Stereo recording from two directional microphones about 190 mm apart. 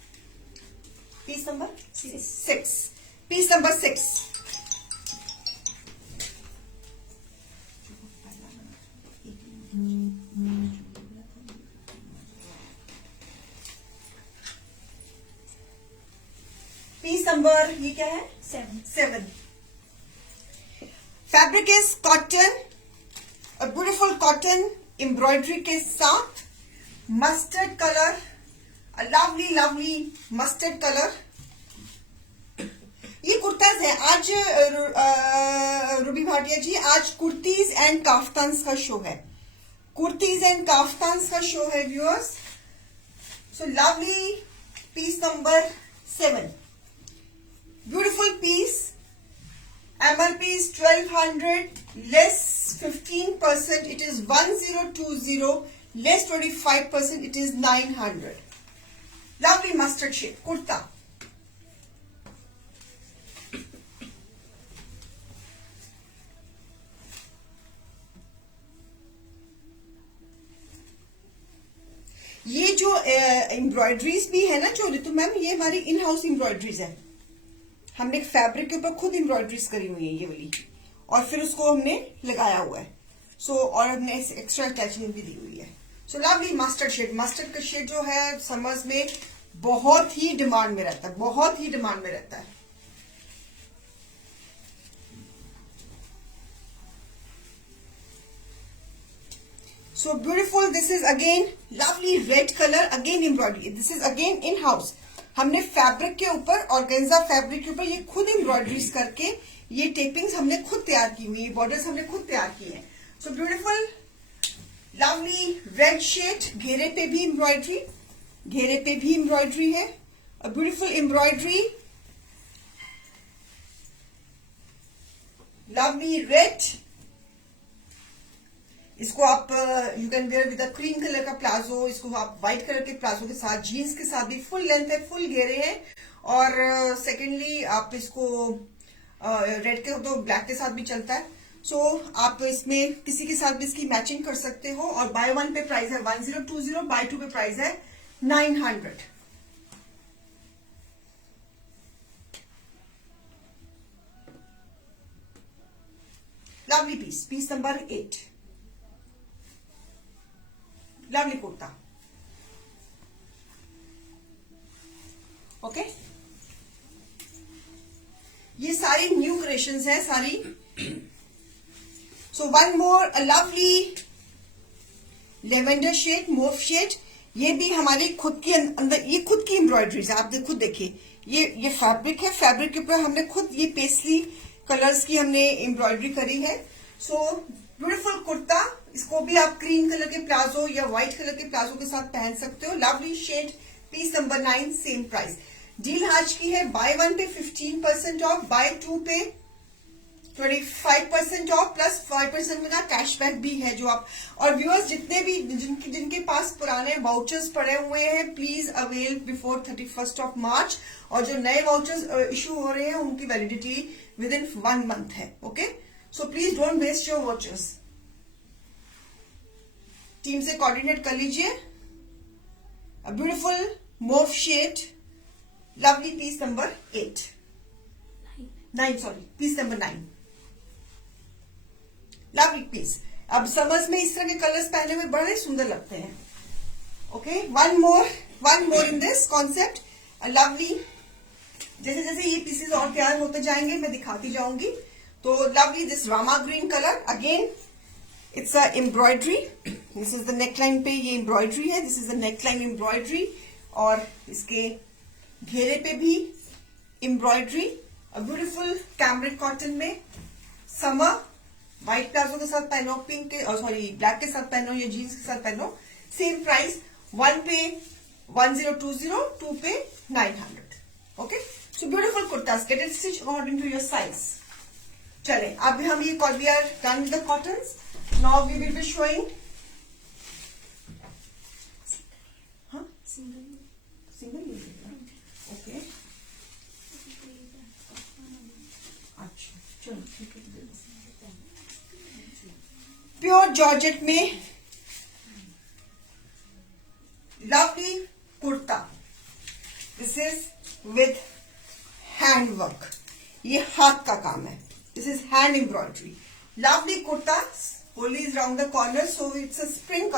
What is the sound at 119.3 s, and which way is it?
A woman's voice, 30° left (ahead or behind).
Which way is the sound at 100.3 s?
20° left (ahead or behind).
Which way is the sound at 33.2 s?
25° left (ahead or behind).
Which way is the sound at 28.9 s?
15° left (ahead or behind).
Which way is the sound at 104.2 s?
25° left (ahead or behind).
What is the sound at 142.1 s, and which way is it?
Speech, 35° left (ahead or behind).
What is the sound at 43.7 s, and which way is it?
A woman's voice, 15° left (ahead or behind).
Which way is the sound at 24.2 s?
30° left (ahead or behind).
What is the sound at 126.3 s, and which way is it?
Speech, 15° left (ahead or behind).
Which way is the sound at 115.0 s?
15° left (ahead or behind).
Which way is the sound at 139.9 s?
20° left (ahead or behind).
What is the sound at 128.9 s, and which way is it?
Speech, 10° left (ahead or behind).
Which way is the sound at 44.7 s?
15° left (ahead or behind).